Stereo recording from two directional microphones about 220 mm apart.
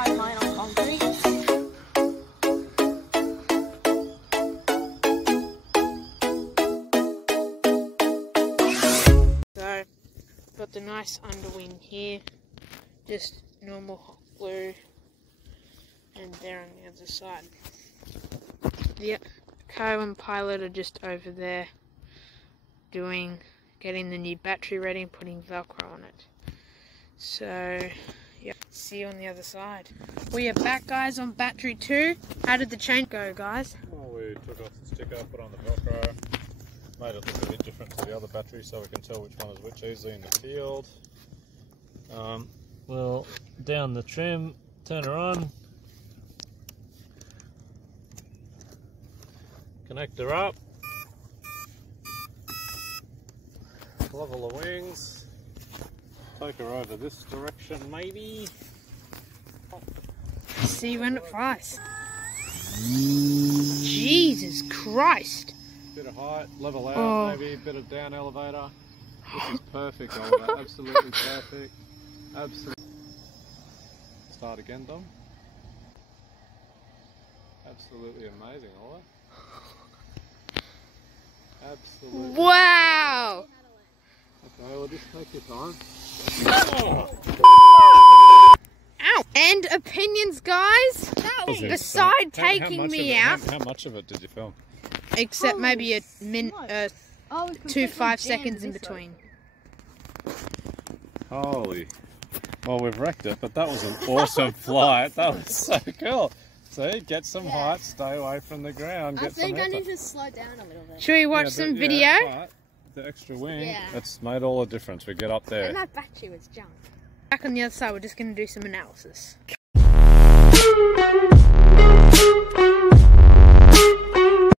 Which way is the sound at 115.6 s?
15° left (ahead or behind).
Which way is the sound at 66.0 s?
30° right (ahead or behind).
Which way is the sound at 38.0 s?
15° right (ahead or behind).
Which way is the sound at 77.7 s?
30° right (ahead or behind).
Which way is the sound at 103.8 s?
15° right (ahead or behind).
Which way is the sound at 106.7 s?
20° right (ahead or behind).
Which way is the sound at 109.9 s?
50° left (ahead or behind).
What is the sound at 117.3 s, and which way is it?
Speech, centre (ahead or behind).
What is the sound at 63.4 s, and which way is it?
Cricket, centre (ahead or behind).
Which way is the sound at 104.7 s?
15° left (ahead or behind).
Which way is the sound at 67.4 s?
30° right (ahead or behind).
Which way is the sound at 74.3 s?
30° right (ahead or behind).